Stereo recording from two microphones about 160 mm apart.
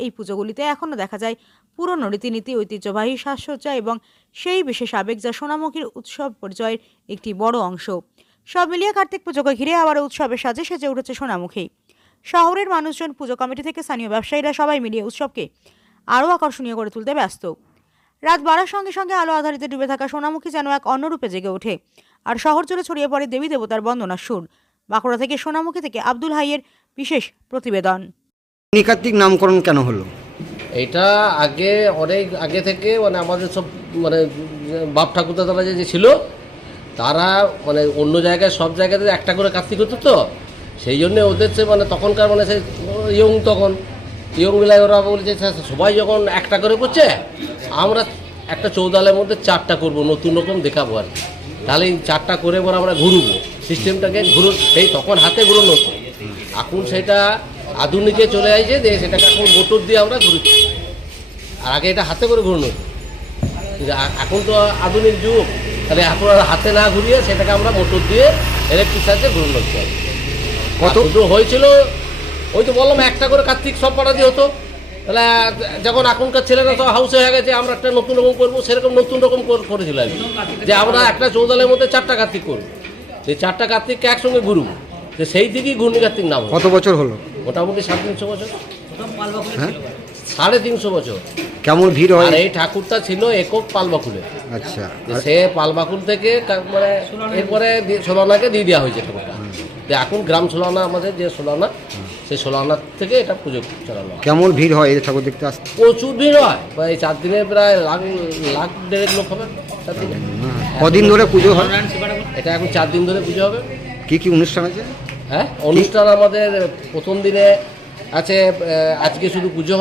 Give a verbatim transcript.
এই পুজোগুলিতে এখনও দেখা যায় পুরনো রীতিনীতি, ঐতিহ্যবাহী সাজসজ্জা এবং সেই বিশেষ আবেগ যা সোনামুখীর উৎসব পরিচয়ের একটি বড় অংশ। সব মিলিয়ে কার্তিক পুজোকে ঘিরে আবার উৎসবের সাজে সেজে উঠেছে সোনামুখী। শহরের মানুষজন, পুজো কমিটি থেকে স্থানীয় ব্যবসায়ীরা সবাই মিলিয়ে উৎসবকে আরও আকর্ষণীয় করে তুলতে ব্যস্ত। রাত বাড়ার সঙ্গে সঙ্গে আলো আধারিতে ডুবে থাকা সোনামুখী যেন এক অন্য রূপে জেগে ওঠে, আর শহর জুড়ে ছড়িয়ে পড়ে দেবী দেবতার বন্দনার সুর। বাঁকুড়া থেকে সোনামুখী থেকে আব্দুল হাইয়ের বিশেষ প্রতিবেদন। কার্তিক নামকরণ কেন হলো? এটা আগে অনেক আগে থেকে মানে আমাদের সব মানে বাপ ঠাকুরদাদারা যে ছিল তারা মানে অন্য জায়গায় সব জায়গাতে একটা করে কার্তিক হতো, তো সেই জন্য ওদের যে মানে তখনকার মানে সেই ইয়ং তখন ইয়ং বেলায় ওরা বলছে সবাই যখন একটা করে করছে আমরা একটা চৌদালের মধ্যে চারটা করব, নতুন রকম দেখাবো আর কি। তাহলে এই চারটা করে পর আমরা ঘুরবো সিস্টেমটাকে ঘুরুন। সেই তখন হাতে ঘুরুন হতো, এখন সেটা আধুনিকে চলে আসছে যে সেটাকে এখন মোটর দিয়ে আমরা ঘুরছি। আর আগে এটা হাতে করে ঘুরুন হতো, এখন তো আধুনিক যুগ, তাহলে এখন হাতে না ঘুরিয়ে সেটাকে আমরা মোটর দিয়ে ইলেকট্রিক সাহায্যে ঘুরুন হচ্ছে। কত হয়েছিল ওই তো বললাম একটা করে কার্তিক সব পাড়া দিয়ে হতো। তাহলে যখন এখনকার ছেলেরা সব হাউসে হয়ে গেছে আমরা একটা নতুন রকম করবো, সেরকম নতুন রকম করেছিল আর কি, যে আমরা একটা চৌদালের মধ্যে চারটা কার্তিক করবো, সেই চারটা কার্তিককে একসঙ্গে ঘুরবো, যে সেই দিকেই ঘূর্ণি কার্তিক নাম। কত বছর হলো? মোটামুটি সাড়ে তিনশো বছর। হ্যাঁ সাড়ে তিনশো বছর। কেমন ভিড় হয়? আর এই ঠাকুরটা ছিল একক পালবাকুলে। আচ্ছা, সে পালবাকুল থেকে মানে এরপরে সোলানাকে দিয়ে দেওয়া হয়েছে ঠাকুরটা। এখন গ্রাম সোলানা আমাদের যে সোলানা, সেই সোলানা থেকে এটা পুজো চালানো। কেমন ভিড় হয় এই ঠাকুর দেখতে আসতে? প্রচুর ভিড় হয়, প্রায় চার দিনে প্রায় লাখ লাখ দেড়েক লোক হবে চার দিনে। কদিন ধরে পুজো হয় এটা? এখন চার দিন ধরে পুজো হবে। কি কি অনুষ্ঠান আছে? হ্যাঁ অনুষ্ঠান আমাদের প্রথম দিনে আছে, আজকে শুধু পুজো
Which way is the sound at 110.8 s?
5° left (ahead or behind).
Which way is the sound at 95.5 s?
5° left (ahead or behind).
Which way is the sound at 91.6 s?
5° left (ahead or behind).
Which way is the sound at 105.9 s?
35° left (ahead or behind).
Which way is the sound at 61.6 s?
5° left (ahead or behind).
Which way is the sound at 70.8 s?
5° left (ahead or behind).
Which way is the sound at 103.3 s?
20° left (ahead or behind).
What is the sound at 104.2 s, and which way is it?
A man's voice, 5° left (ahead or behind).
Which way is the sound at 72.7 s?
5° left (ahead or behind).